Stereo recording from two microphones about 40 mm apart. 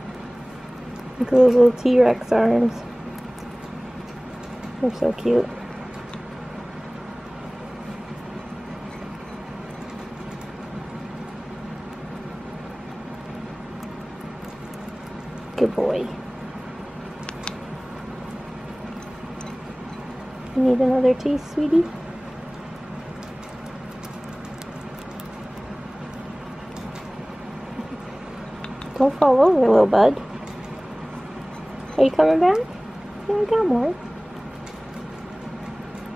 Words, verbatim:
Look at those little T-Rex arms. They're so cute. Good boy. You need another taste, sweetie? Don't fall over, little bud. Are you coming back? Yeah, I got more.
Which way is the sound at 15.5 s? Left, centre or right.
Centre.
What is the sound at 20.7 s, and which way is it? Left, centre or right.
Speech, centre.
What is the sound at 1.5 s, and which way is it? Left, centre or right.
Speech, centre.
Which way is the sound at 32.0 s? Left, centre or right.
Centre.